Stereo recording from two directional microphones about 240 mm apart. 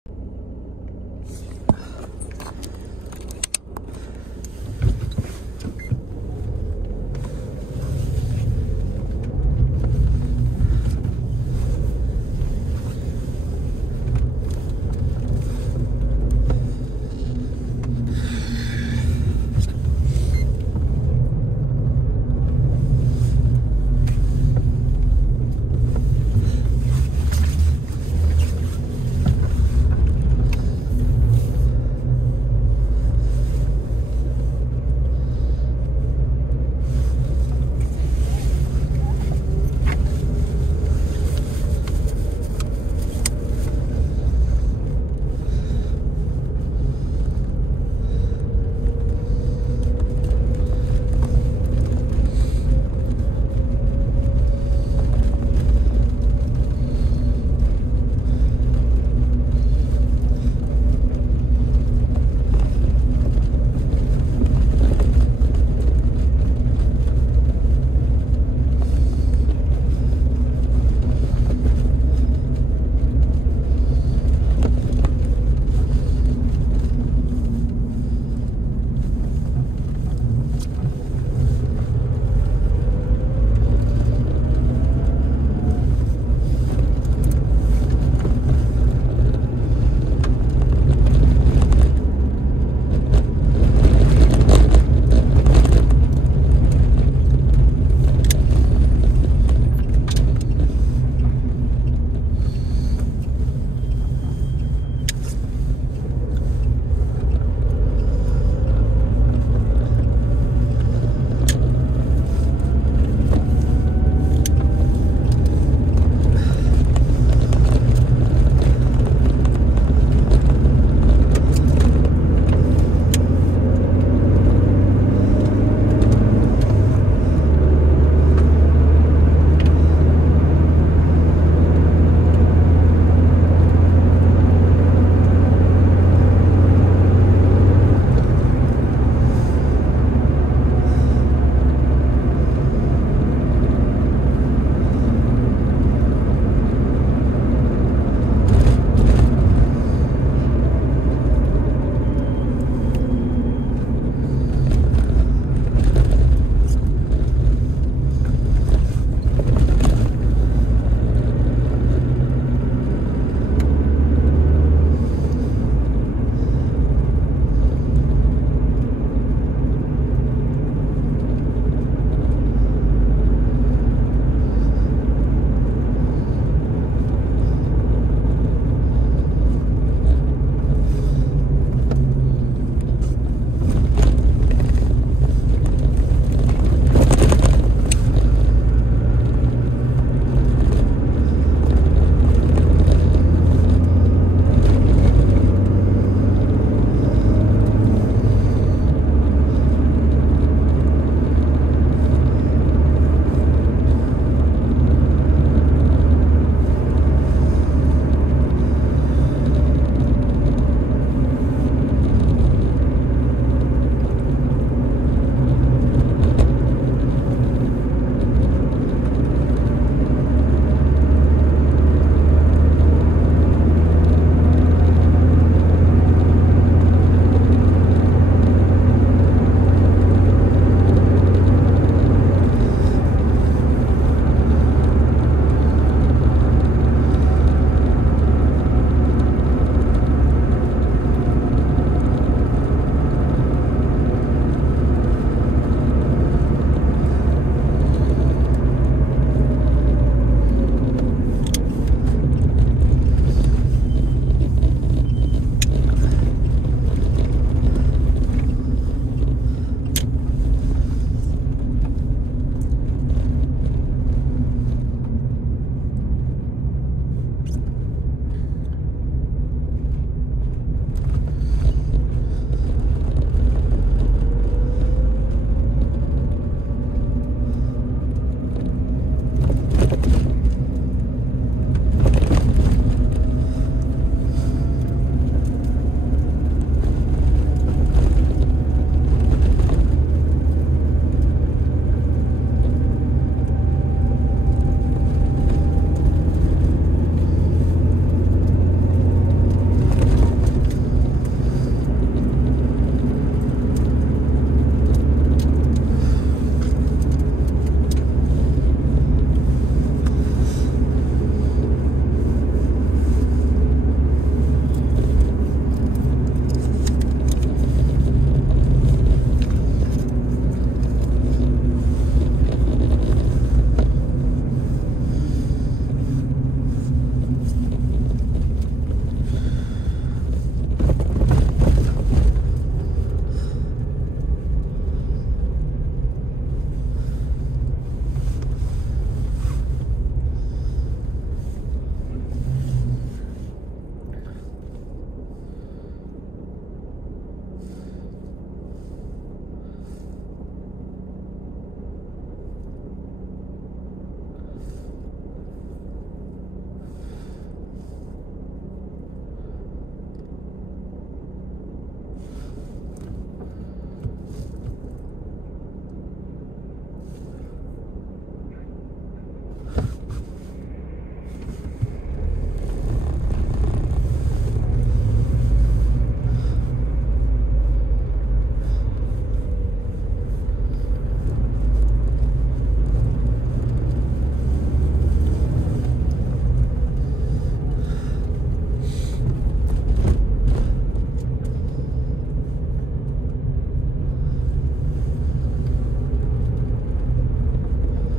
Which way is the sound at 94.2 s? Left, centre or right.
Right.